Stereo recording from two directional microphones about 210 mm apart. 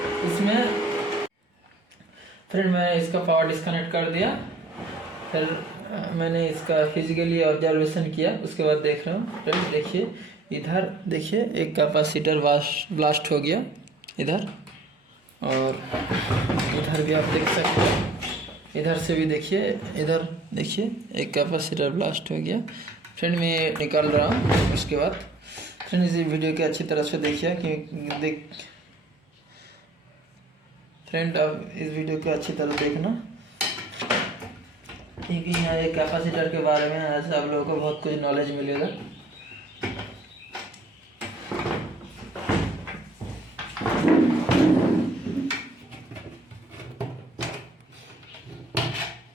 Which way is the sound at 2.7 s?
60° right (ahead or behind).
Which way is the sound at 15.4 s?
55° right (ahead or behind).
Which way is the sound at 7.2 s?
60° right (ahead or behind).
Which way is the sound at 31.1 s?
55° right (ahead or behind).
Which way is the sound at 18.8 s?
60° right (ahead or behind).